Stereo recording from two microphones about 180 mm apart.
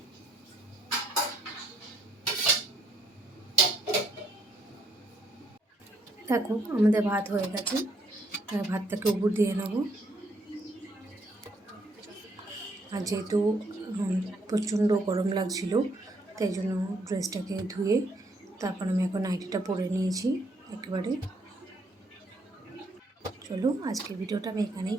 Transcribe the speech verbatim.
দেখো আমাদের ভাত হয়ে গেছে, ভাতটাকে উপর দিয়ে নেব। আর যেহেতু প্রচণ্ড গরম লাগছিল তাই জন্য ড্রেসটাকে ধুয়ে তারপর আমি এখন নাইটিটা পরে নিয়েছি একেবারে। চলো আজকের ভিডিওটা আমি এখানেই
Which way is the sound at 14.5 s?
20° right (ahead or behind).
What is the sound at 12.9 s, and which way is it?
A woman's voice, 20° right (ahead or behind).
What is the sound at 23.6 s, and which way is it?
A woman's voice, 20° right (ahead or behind).